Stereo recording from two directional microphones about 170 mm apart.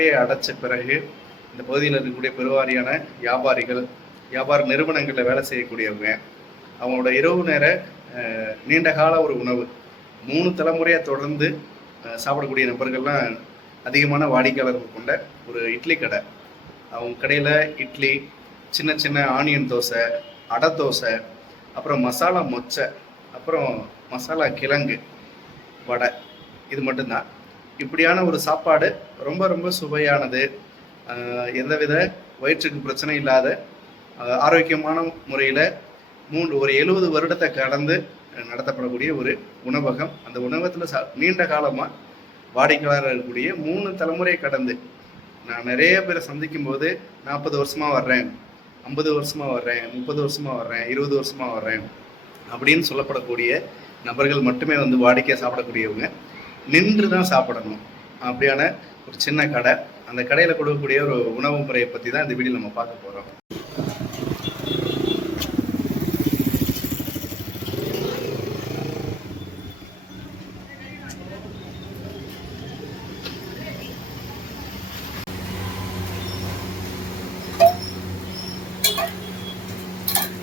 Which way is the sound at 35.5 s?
15° right (ahead or behind).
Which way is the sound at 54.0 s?
10° right (ahead or behind).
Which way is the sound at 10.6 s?
5° right (ahead or behind).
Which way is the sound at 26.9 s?
5° right (ahead or behind).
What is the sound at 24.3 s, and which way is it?
A man's voice, 10° right (ahead or behind).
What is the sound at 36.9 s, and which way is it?
A man's voice, 15° right (ahead or behind).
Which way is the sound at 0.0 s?
10° right (ahead or behind).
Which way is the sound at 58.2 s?
10° right (ahead or behind).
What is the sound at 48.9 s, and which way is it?
A man's voice, 20° right (ahead or behind).